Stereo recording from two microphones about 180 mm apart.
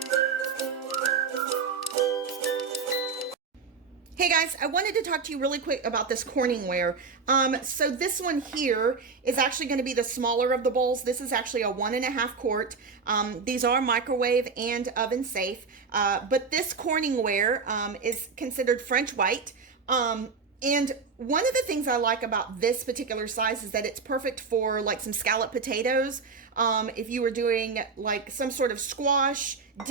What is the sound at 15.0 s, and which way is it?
A woman's voice, 50° right (ahead or behind).